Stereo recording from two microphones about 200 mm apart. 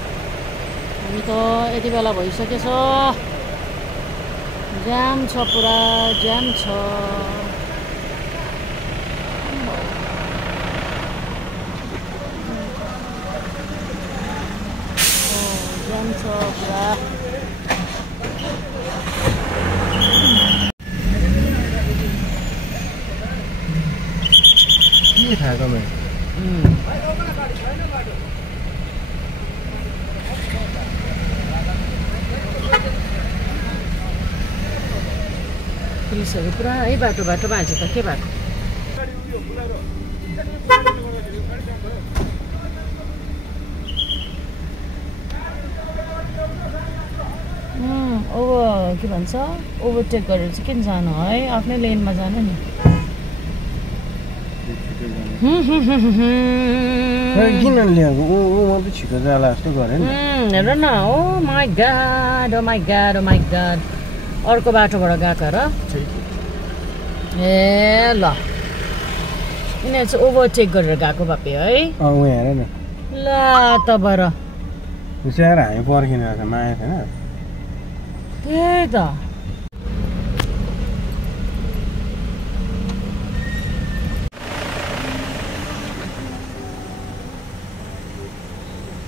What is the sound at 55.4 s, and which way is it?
Speech, 15° right (ahead or behind).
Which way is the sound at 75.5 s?
45° left (ahead or behind).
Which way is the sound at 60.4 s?
10° left (ahead or behind).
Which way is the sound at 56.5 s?
5° left (ahead or behind).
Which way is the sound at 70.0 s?
30° left (ahead or behind).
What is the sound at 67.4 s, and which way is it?
Speech, 20° left (ahead or behind).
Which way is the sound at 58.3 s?
45° left (ahead or behind).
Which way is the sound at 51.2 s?
15° right (ahead or behind).